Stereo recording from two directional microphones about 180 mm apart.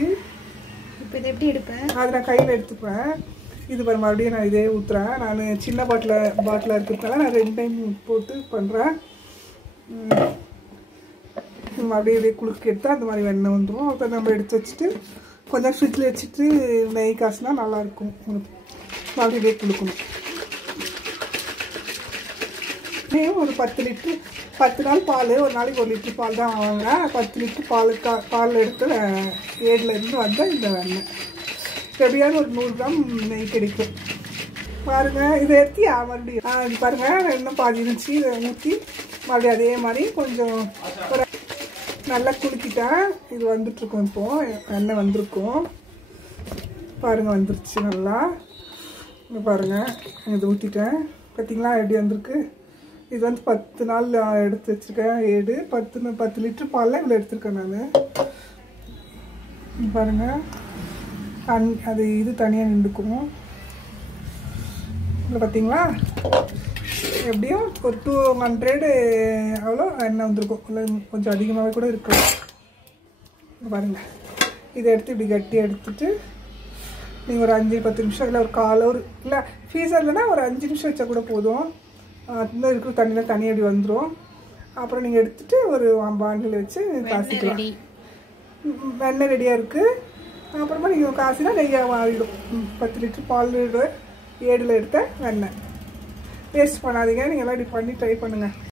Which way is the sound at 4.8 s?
10° right (ahead or behind).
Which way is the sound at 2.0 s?
5° right (ahead or behind).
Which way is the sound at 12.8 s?
15° right (ahead or behind).